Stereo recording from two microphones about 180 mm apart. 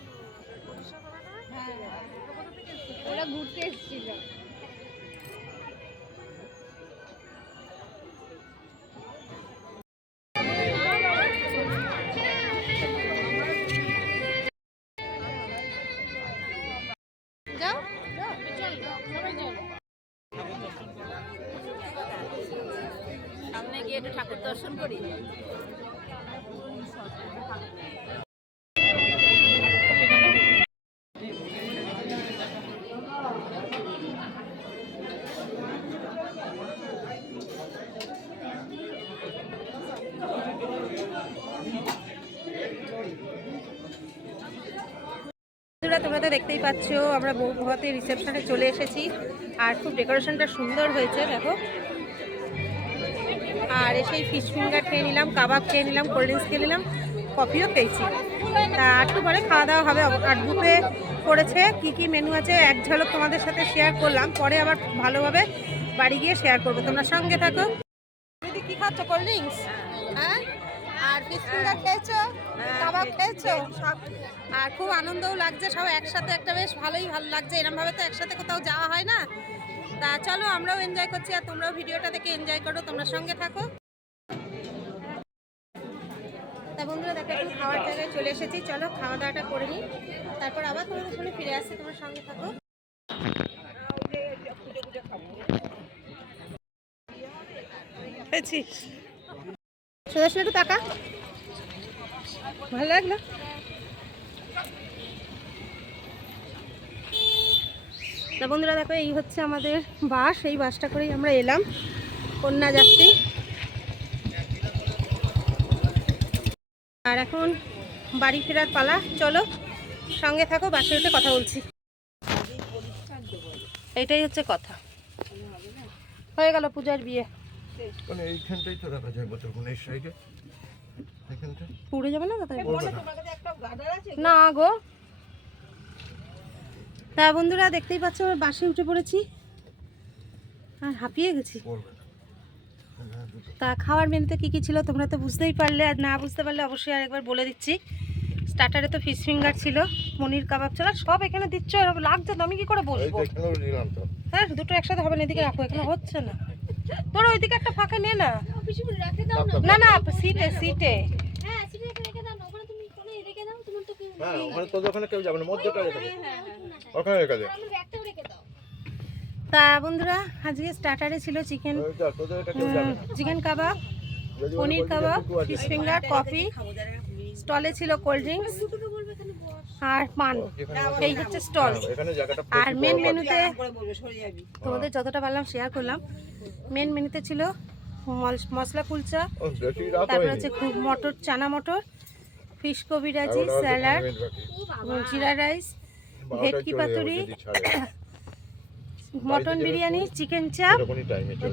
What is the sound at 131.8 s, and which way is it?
Speech, 10° right (ahead or behind).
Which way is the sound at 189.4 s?
25° left (ahead or behind).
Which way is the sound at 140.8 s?
10° right (ahead or behind).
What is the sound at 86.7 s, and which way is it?
Speech, 5° right (ahead or behind).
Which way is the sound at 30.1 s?
35° right (ahead or behind).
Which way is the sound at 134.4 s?
5° left (ahead or behind).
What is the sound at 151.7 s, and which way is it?
Speech, 5° left (ahead or behind).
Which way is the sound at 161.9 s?
20° left (ahead or behind).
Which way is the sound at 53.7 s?
Centre (ahead or behind).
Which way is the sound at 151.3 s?
20° left (ahead or behind).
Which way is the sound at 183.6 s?
70° left (ahead or behind).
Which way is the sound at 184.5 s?
10° right (ahead or behind).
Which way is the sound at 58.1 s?
5° right (ahead or behind).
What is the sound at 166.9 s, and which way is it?
Speech, 30° left (ahead or behind).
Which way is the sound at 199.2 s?
10° right (ahead or behind).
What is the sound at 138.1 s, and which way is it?
Speech, 25° right (ahead or behind).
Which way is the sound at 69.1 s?
15° right (ahead or behind).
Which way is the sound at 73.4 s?
15° left (ahead or behind).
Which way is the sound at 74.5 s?
15° right (ahead or behind).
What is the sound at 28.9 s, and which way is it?
Music, 45° right (ahead or behind).